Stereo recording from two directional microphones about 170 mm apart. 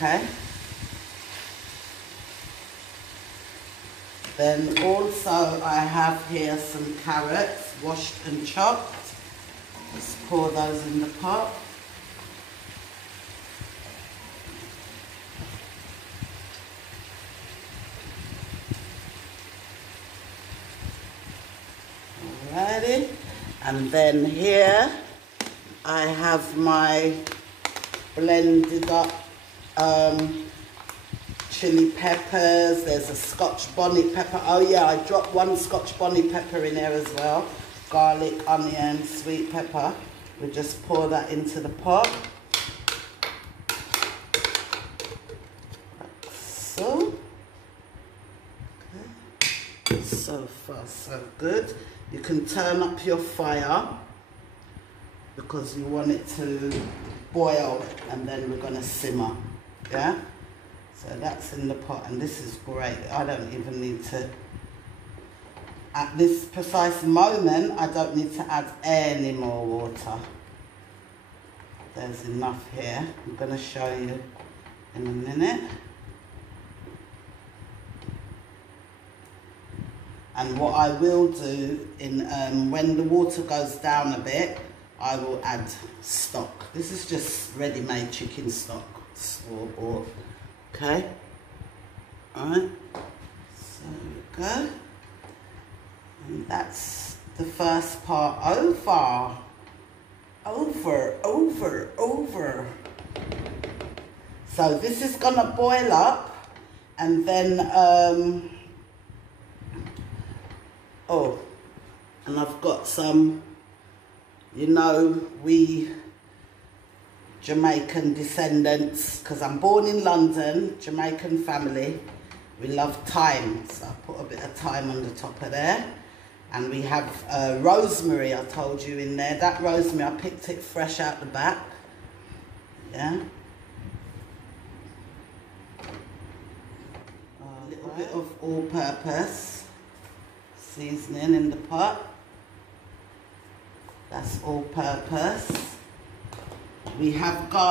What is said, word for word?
है। Then also I have here some carrots washed and chopped. Let's pour those in the pot. Alrighty, and then here I have my blended up um, chili peppers. There's a Scotch bonnet pepper. Oh yeah, I dropped one Scotch bonnet pepper in there as well. Garlic, onion, sweet pepper. We just pour that into the pot. Like so. Okay. So far, so good. You can turn up your fire because you want it to boil, and then we're going to simmer. Yeah? So that's in the pot, and this is great. I don't even need to, at this precise moment, I don't need to add any more water. There's enough here. I'm going to show you in a minute. And what I will do, in um, when the water goes down a bit, I will add stock. This is just ready-made chicken stock. Or, or, okay? Alright. So we go. And that's the first part over. Over, over, over. So this is going to boil up, and then, um, oh, and I've got some, you know, we Jamaican descendants, because I'm born in London, Jamaican family, we love thyme. So I put a bit of thyme on the top of there. And we have uh, rosemary, I told you, in there. That rosemary, I picked it fresh out the back. Yeah. A little right. bit of all-purpose seasoning in the pot. That's all-purpose. We have garlic.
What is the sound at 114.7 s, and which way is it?
A man's voice, 25° left (ahead or behind).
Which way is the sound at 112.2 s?
35° left (ahead or behind).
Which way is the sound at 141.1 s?
Centre (ahead or behind).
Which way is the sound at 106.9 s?
5° left (ahead or behind).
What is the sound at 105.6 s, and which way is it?
A man's voice, 5° left (ahead or behind).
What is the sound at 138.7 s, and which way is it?
A man's voice, centre (ahead or behind).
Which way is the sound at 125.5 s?
5° left (ahead or behind).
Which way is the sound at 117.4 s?
5° left (ahead or behind).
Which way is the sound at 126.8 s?
5° left (ahead or behind).